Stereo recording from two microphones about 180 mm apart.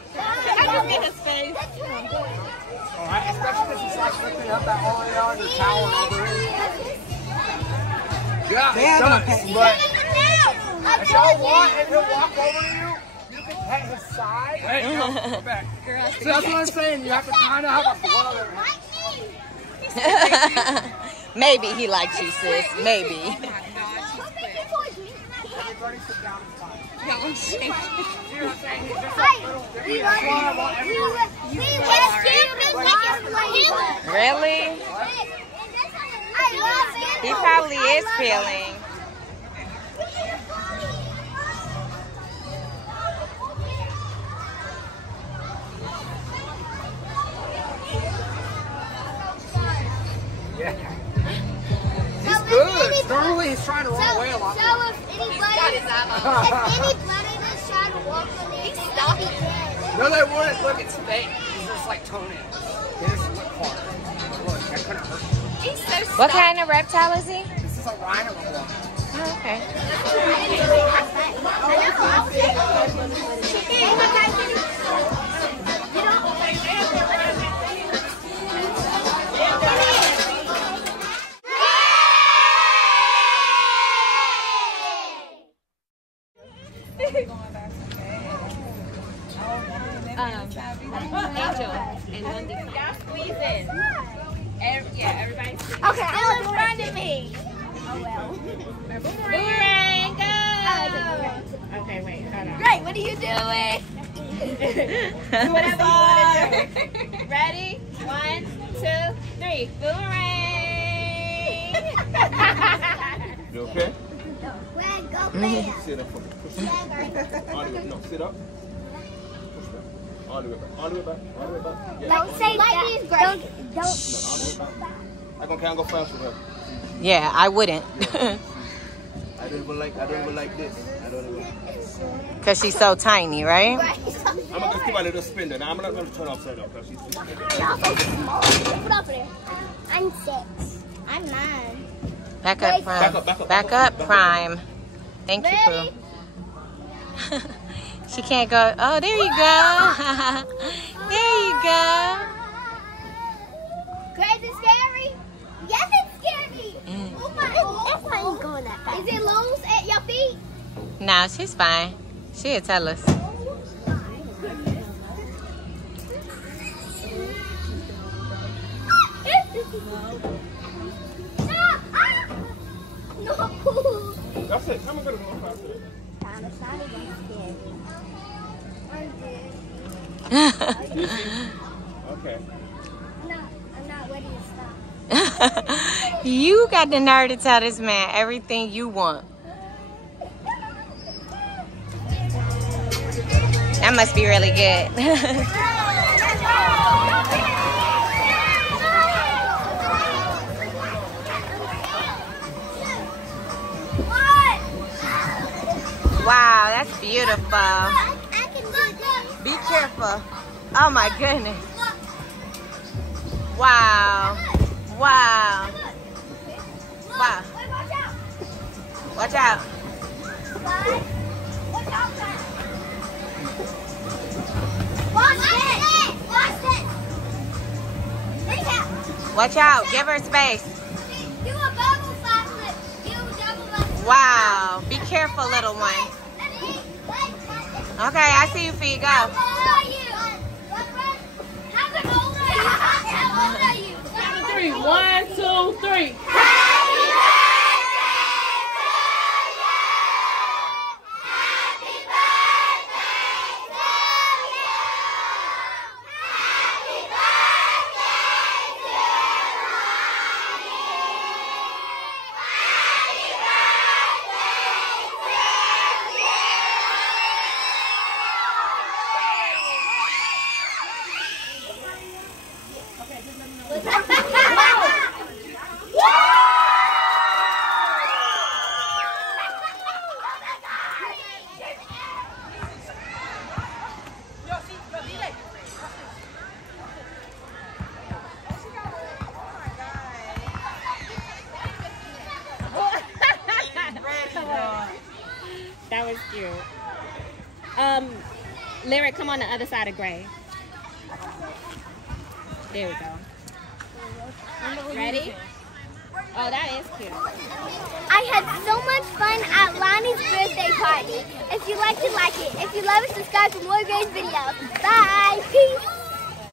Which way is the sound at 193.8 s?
Centre (ahead or behind).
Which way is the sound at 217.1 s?
Centre (ahead or behind).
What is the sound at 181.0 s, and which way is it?
A woman's voice, centre (ahead or behind).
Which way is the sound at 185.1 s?
5° left (ahead or behind).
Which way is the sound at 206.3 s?
10° left (ahead or behind).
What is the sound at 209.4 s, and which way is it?
A child's voice, 20° left (ahead or behind).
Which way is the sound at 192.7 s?
Centre (ahead or behind).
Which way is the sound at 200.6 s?
Centre (ahead or behind).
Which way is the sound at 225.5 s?
Centre (ahead or behind).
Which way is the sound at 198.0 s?
Centre (ahead or behind).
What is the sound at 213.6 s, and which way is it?
A woman's voice, 5° left (ahead or behind).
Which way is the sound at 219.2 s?
5° left (ahead or behind).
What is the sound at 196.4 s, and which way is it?
Run, 5° right (ahead or behind).